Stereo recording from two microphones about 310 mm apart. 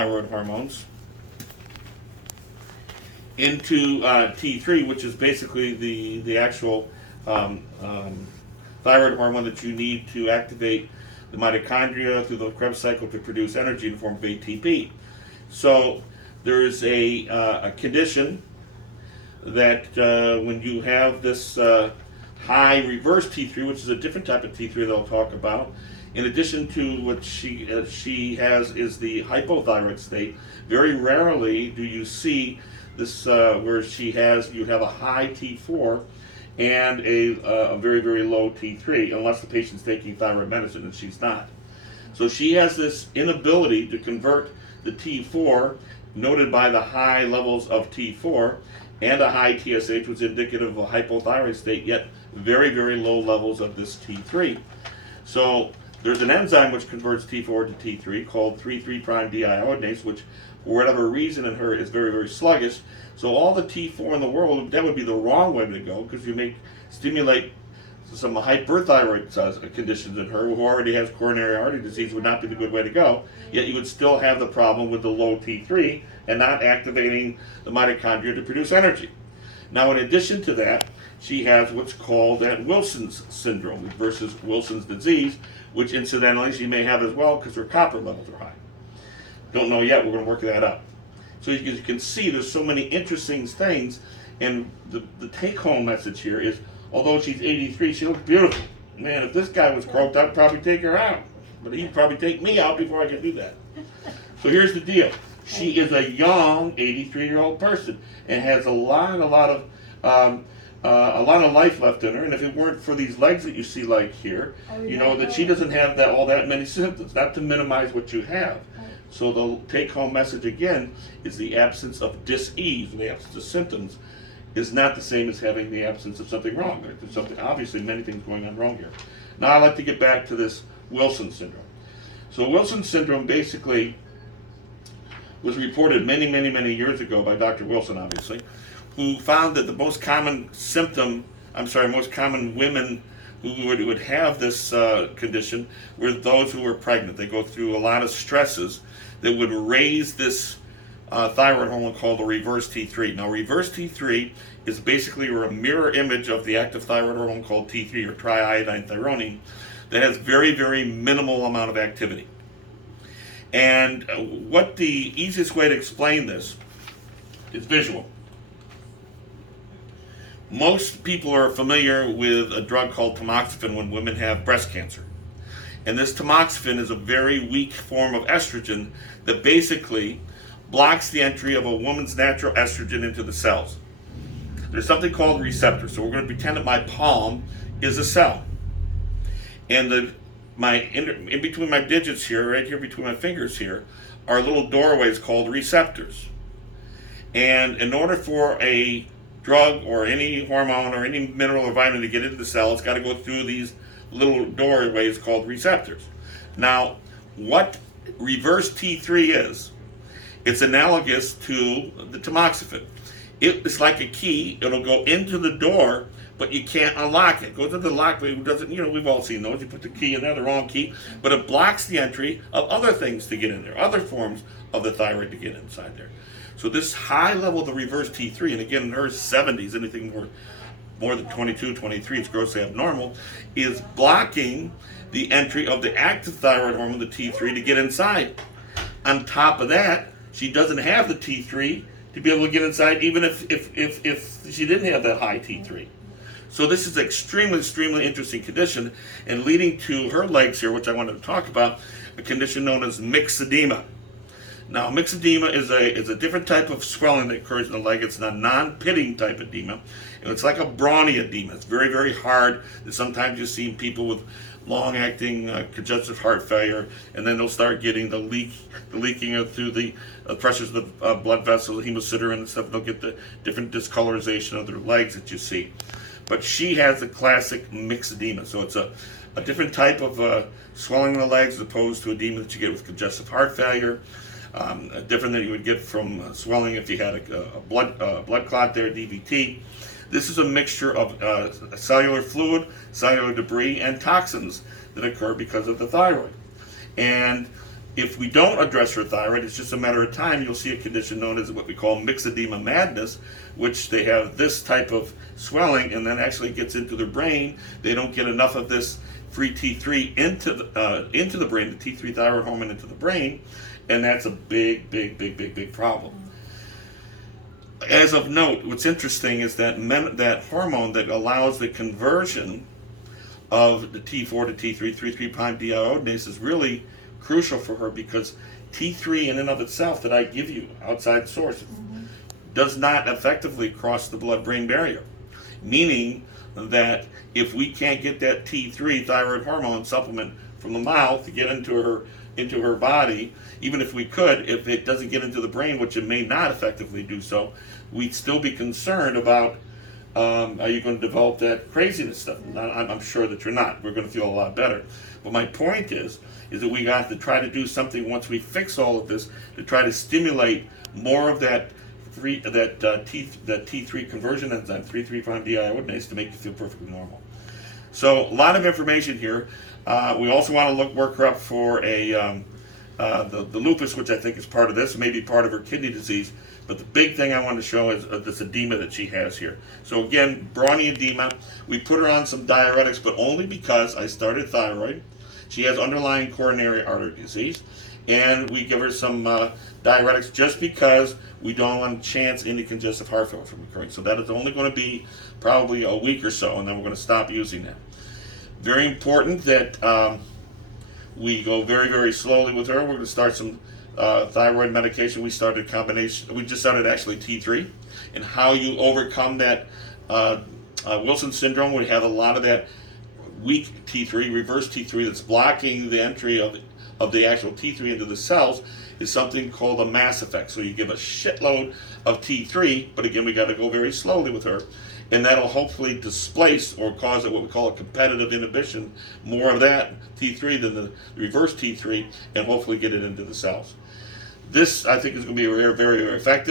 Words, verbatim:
thyroid hormones into uh, T three, which is basically the, the actual um, um, thyroid hormone that you need to activate the mitochondria through the Krebs cycle to produce energy in the form of A T P. So there's a, uh, a condition that uh, when you have this uh, high reverse T three, which is a different type of T three that I'll talk about, in addition to what she uh, she has is the hypothyroid state. Very rarely do you see this uh, where she has, you have a high T four and a, uh, a very, very low T three, unless the patient's taking thyroid medicine, and she's not. So she has this inability to convert the T four, noted by the high levels of T four, and a high T S H, which is indicative of a hypothyroid state, yet very, very low levels of this T three. So there's an enzyme which converts T four to T three called three three prime deiodinase, which for whatever reason in her is very, very sluggish. So all the T four in the world, that would be the wrong way to go, because you may stimulate some hyperthyroid uh, conditions in her, who already has coronary artery disease, would not be the good way to go. Yet you would still have the problem with the low T three and not activating the mitochondria to produce energy. Now, in addition to that, she has what's called that Wilson's syndrome versus Wilson's disease, which incidentally she may have as well because her copper levels are high. Don't know yet, we're going to work that out. So as you can see, there's so many interesting things, and the, the take-home message here is, although she's eighty-three, she looks beautiful. Man, if this guy was croaked, I'd probably take her out. But he'd probably take me out before I could do that. So here's the deal. She is a young eighty-three-year-old person and has a lot, a lot of, um, uh, a lot of life left in her. And if it weren't for these legs that you see, like here, you know that she doesn't have that all that many symptoms. Not to minimize what you have. So the take-home message again is the absence of dis-ease, the absence of symptoms, is not the same as having the absence of something wrong. There's something, obviously, many things going on wrong here. Now I'd like to get back to this Wilson syndrome. So Wilson syndrome basically was reported many, many, many years ago by Doctor Wilson, obviously, who found that the most common symptom, I'm sorry, most common women who would, would have this uh, condition were those who were pregnant. They go through a lot of stresses that would raise this uh, thyroid hormone called the reverse T three. Now, reverse T three is basically a mirror image of the active thyroid hormone called T three, or triiodine thyrronine, that has very, very minimal amount of activity. And what the easiest way to explain this is visual. Most people are familiar with a drug called tamoxifen when women have breast cancer. And this tamoxifen is a very weak form of estrogen that basically blocks the entry of a woman's natural estrogen into the cells. There's something called a receptor. So we're going to pretend that my palm is a cell. And the my in, in between my digits here, right here between my fingers here, are little doorways called receptors. And in order for a drug or any hormone or any mineral or vitamin to get into the cell, it's got to go through these little doorways called receptors. Now, what reverse T three is, it's analogous to the tamoxifen. It's like a key. It'll go into the door, but you can't unlock it. It goes into the lock, but it doesn't, you know, we've all seen those. You put the key in there, the wrong key, but it blocks the entry of other things to get in there, other forms of the thyroid to get inside there. So this high level of the reverse T three, and again in her seventies, anything more more than twenty-two, twenty-three, it's grossly abnormal, is blocking the entry of the active thyroid hormone, the T three, to get inside. On top of that, she doesn't have the T three to be able to get inside, even if if if, if she didn't have that high T three. So this is an extremely, extremely interesting condition, and leading to her legs here, which I wanted to talk about, a condition known as myxedema. Now, myxedema is a is a different type of swelling that occurs in the leg. It's a non-pitting type edema, and it's like a brawny edema. It's very, very hard. And sometimes you see people with long-acting uh, congestive heart failure, and then they'll start getting the leak, the leaking of through the uh, pressures of the uh, blood vessels, the hemosiderin and stuff. They'll get the different discolorization of their legs that you see. But she has the classic myxedema, so it's a, a different type of uh, swelling in the legs as opposed to edema that you get with congestive heart failure. Um, different than you would get from uh, swelling if you had a, a blood uh, blood clot there, D V T. This is a mixture of uh, cellular fluid, cellular debris, and toxins that occur because of the thyroid. And if we don't address her thyroid, it's just a matter of time, you'll see a condition known as what we call myxedema madness, which they have this type of swelling and then actually gets into their brain. They don't get enough of this free T three into the, uh, into the brain, the T three thyroid hormone into the brain, and that's a big, big, big, big, big problem. As of note, what's interesting is that men, that hormone that allows the conversion of the T four to T three, three three prime deiodinase is really crucial for her, because T three in and of itself that I give you, outside source, mm-hmm. does not effectively cross the blood-brain barrier. Meaning that if we can't get that T three thyroid hormone supplement from the mouth to get into her into her body, even if we could, if it doesn't get into the brain, which it may not effectively do so, we'd still be concerned about um, are you going to develop that craziness stuff? I'm, I'm sure that you're not. We're going to feel a lot better. But my point is, is that we got to try to do something once we fix all of this to try to stimulate more of that free, that uh, T that T three conversion enzyme, three three prime deiodinase, to make you feel perfectly normal. So a lot of information here. Uh, we also want to look work her up for a um, uh, the, the lupus, which I think is part of this, maybe part of her kidney disease. But the big thing I want to show is uh, this edema that she has here. So again, brawny edema. We put her on some diuretics, but only because I started thyroid. She has underlying coronary artery disease, and we give her some uh, diuretics just because we don't want to chance any congestive heart failure from occurring. So that is only going to be probably a week or so, and then we're going to stop using that. Very important that um, we go very, very slowly with her. We're going to start some uh, thyroid medication. We started a combination. We just started actually T three, and how you overcome that uh, uh, Wilson syndrome. We have a lot of that weak T three, reverse T three, that's blocking the entry of of the actual T three into the cells, is something called a mass effect. So you give a shitload of T three, but again, we got to go very slowly with her. And that'll hopefully displace or cause what we call a competitive inhibition, more of that T three than the reverse T three, and hopefully get it into the cells. This, I think, is going to be very, very, very effective.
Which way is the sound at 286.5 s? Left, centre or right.
Centre.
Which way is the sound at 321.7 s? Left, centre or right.
Centre.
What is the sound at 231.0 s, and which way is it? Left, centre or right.
Speech, centre.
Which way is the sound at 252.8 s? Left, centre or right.
Centre.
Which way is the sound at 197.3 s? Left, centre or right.
Centre.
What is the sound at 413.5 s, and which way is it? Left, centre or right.
Speech, centre.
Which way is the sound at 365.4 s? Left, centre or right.
Centre.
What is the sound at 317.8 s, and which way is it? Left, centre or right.
Speech, centre.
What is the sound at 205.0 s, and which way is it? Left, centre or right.
Speech, centre.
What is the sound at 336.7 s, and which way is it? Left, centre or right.
Speech, centre.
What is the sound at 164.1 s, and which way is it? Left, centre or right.
Speech, centre.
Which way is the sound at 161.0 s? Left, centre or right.
Centre.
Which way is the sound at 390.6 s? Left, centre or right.
Centre.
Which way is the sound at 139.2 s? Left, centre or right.
Centre.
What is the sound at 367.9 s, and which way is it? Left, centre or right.
Speech, centre.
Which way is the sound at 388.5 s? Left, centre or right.
Centre.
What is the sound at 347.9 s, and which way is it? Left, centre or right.
Speech, centre.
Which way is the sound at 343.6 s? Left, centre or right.
Centre.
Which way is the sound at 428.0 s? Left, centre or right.
Centre.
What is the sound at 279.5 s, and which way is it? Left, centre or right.
Speech, centre.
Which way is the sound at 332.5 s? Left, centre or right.
Centre.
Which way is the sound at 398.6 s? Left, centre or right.
Centre.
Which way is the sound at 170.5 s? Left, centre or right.
Centre.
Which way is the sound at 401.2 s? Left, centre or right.
Centre.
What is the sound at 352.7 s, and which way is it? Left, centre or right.
Speech, centre.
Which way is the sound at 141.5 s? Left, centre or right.
Centre.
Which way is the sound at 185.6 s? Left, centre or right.
Centre.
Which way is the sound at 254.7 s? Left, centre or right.
Centre.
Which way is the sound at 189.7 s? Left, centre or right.
Centre.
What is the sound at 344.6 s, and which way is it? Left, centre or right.
Speech, centre.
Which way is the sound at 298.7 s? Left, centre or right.
Centre.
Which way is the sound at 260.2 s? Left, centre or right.
Centre.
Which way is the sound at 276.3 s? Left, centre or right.
Centre.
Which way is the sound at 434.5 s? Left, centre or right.
Centre.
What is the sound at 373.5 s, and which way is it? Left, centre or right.
Speech, centre.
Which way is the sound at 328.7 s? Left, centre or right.
Centre.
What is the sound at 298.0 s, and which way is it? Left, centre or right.
Speech, centre.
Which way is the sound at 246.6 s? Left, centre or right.
Centre.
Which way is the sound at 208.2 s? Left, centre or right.
Centre.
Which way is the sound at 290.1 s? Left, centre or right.
Centre.